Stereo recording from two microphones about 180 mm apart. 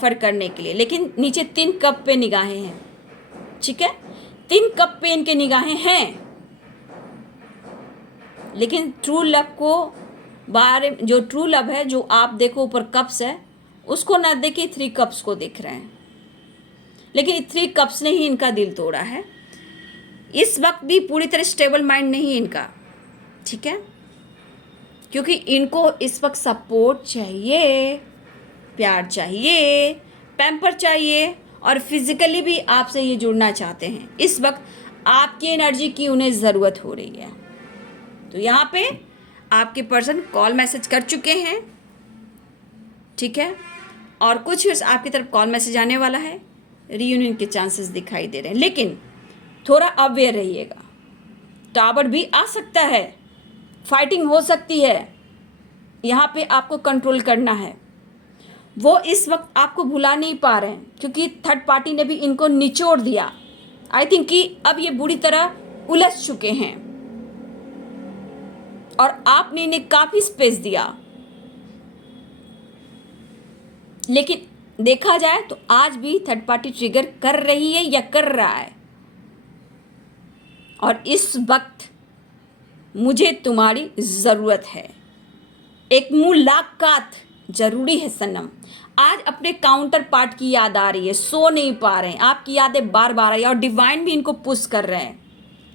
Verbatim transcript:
फर करने के लिए, लेकिन नीचे तीन कप पे निगाहें हैं, ठीक है, तीन कप पे इनके निगाहें हैं, लेकिन ट्रू लव को बारे जो ट्रू लव है, जो आप देखो ऊपर कप्स है, उसको ना देखिए, थ्री कप्स को देख रहे हैं, लेकिन थ्री कप्स ने ही इनका दिल तोड़ा है। इस वक्त भी पूरी तरह स्टेबल माइंड नहीं है इनका, ठीक है, क्योंकि इनको इस वक्त सपोर्ट चाहिए, प्यार चाहिए, पैम्पर चाहिए, और फिजिकली भी आपसे ये जुड़ना चाहते हैं। इस वक्त आपकी एनर्जी की उन्हें ज़रूरत हो रही है। तो यहाँ पे आपके पर्सन कॉल मैसेज कर चुके हैं, ठीक है, और कुछ आपकी तरफ कॉल मैसेज आने वाला है, रीयूनियन के चांसेस दिखाई दे रहे हैं, लेकिन थोड़ा अवेयर रहिएगा। टावर भी आ सकता है, फाइटिंग हो सकती है, यहाँ पे आपको कंट्रोल करना है। वो इस वक्त आपको भुला नहीं पा रहे हैं, क्योंकि थर्ड पार्टी ने भी इनको निचोड़ दिया। आई थिंक कि अब ये बुरी तरह उलझ चुके हैं, और आपने इन्हें काफ़ी स्पेस दिया, लेकिन देखा जाए तो आज भी थर्ड पार्टी ट्रिगर कर रही है या कर रहा है। और इस वक्त मुझे तुम्हारी ज़रूरत है, एक मुलाकात ज़रूरी है सनम। आज अपने काउंटर पार्ट की याद आ रही है, सो नहीं पा रहे हैं, आपकी यादें बार बार आई, और डिवाइन भी इनको पुश कर रहे हैं।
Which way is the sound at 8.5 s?
30° left (ahead or behind).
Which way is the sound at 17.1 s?
30° left (ahead or behind).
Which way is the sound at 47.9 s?
40° left (ahead or behind).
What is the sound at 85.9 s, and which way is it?
A woman's voice, 35° left (ahead or behind).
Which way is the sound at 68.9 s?
30° left (ahead or behind).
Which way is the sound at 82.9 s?
35° left (ahead or behind).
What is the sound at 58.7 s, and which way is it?
A woman's voice, 35° left (ahead or behind).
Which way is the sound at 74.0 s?
30° left (ahead or behind).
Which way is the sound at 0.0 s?
35° left (ahead or behind).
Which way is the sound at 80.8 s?
25° left (ahead or behind).